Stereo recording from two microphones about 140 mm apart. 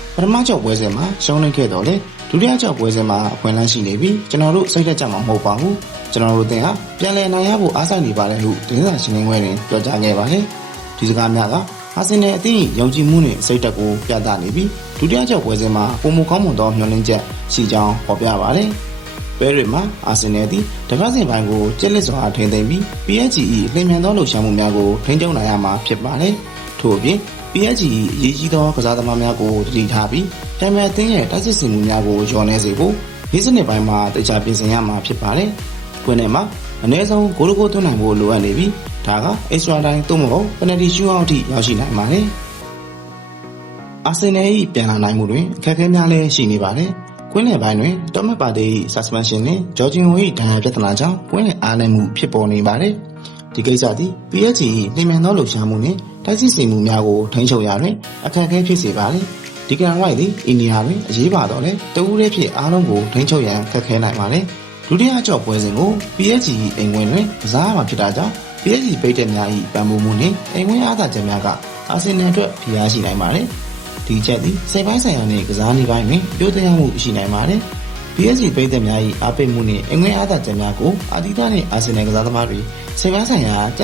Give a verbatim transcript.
ပထမကြောက်ပွဲစဉ်မှာရှုံးနိမ့်ခဲ့တော့လေဒုတိယကြောက်ပွဲစဉ်မှာအခွင့်အလမ်းရှိနေပြီးကျွန်တော်တို့စိတ်သက်ကြမှာမဟုတ်ပါဘူးကျွန်တော်တို့တင်ဟာပြန်လည်နိုင်ရဖို့အားစိုက်နေပါတယ်လို့တင်းစာရှင်းလင်းပွဲတွင်ပြောကြားခဲ့ပါတယ်ဒီစကားများကအာဆင်နယ်အသင်းယုံကြည်မှုနဲ့စိတ်သက်ကိုပြသနေပြီးဒုတိယကြောက်ပွဲစဉ်မှာပုံမကောင်းမွန်သောမျှော်လင့်ချက်ရှိကြောင်းဖော်ပြပါတယ်ပဲရစ်မှာအာဆင်နယ်သည်တပတ်စဉ်ပိုင်းကိုကျက်လက်စွာထိန်းသိမ်းပြီး ပီ အက်ချ် ၏လျင်မြန်သောလှုပ်ရှားမှုများကိုထိန်းချုပ်နိုင်ရမှာဖြစ်ပါတယ်ထို့အပြင် ပီ အက်ချ် ၏အရေးကြီးသောကစားသမားများကိုတည်ထားပြီးတိုင်ပင်အသင်းရဲ့တိုက်စစ်ဆင်မှုများကိုလျော့နေစေဖို့ရေးစနစ်ပိုင်းမှာတခြားပြင်ဆင်ရမှာဖြစ်ပါတယ်။ကွင်းထဲမှာအနည်းဆုံးဂိုးတစ်ဂိုးသွင်းနိုင်ဖို့လိုအပ်နေပြီးဒါက extra time သို့မဟုတ် penalty shootout အထိရောက်ရှိနိုင်ပါတယ်။အာဆင်နယ်၏ပြန်လာနိုင်မှုတွင်အခက်အခဲများလည်းရှိနေပါတယ်။ကွင်းလယ်ပိုင်းတွင်တော်မက်ပါတီ၏ suspension နဲ့ဂျော်ဂျင်ဟို၏ဒဏ်ရာပြဿနာကြောင့်ကွင်းလယ်အားနည်းမှုဖြစ်ပေါ်နေပါတယ်။ဒီကိစ္စသည် ပီ အက်ချ် ၏လျင်မြန်သောလှုပ်ရှားမှုနှင့်တိုက်စစ်ဆင်မှုများကိုထိန်းချုပ်ရာတွင်အခက်အခဲဖြစ်စေပါလေ။ဒီကန်ဝိုက်သည်အိန္ဒိယတွင်အရေးပါတော့လေတဦးတည်းဖြစ်အားလုံးကိုထိန်းချုပ်ရန်ခက်ခဲနိုင်ပါလေ။ဒုတိယကြော့ပွဲစဉ်ကို ပီ အက်ချ် ၏အိမ်ဝင်တွင်ကစားမှာဖြစ်တာကြောင့် ပီ အက်ချ် ပိတ်တက်များ၏ပံ့ပိုးမှုနှင့်အိမ်ဝင်အားသာချက်များကအာဆင်နယ်အတွက်ဖိအားရှိနိုင်ပါလေ။ဒီချက်သည်စိတ်ပိုင်းဆိုင်ရာနှင့်ကစားနည်းပိုင်းတွင်ပြိုးတရားမှုရှိနိုင်ပါလေ။ ပီ အက်ချ် ပိတ်သက်များ၏အားပေးမှုနှင့်အင်္ဂလိပ်အားသာချက်များကိုအာဒီတာနှင့်အာဆင်နယ်ကစားသမားတွေစိတ်ပိုင်းဆိုင်ရာ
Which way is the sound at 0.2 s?
45° right (ahead or behind).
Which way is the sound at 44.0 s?
45° right (ahead or behind).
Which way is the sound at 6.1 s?
45° right (ahead or behind).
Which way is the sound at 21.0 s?
45° right (ahead or behind).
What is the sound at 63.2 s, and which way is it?
Speech, 40° right (ahead or behind).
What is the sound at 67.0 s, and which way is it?
Speech, 40° right (ahead or behind).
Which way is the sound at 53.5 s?
35° right (ahead or behind).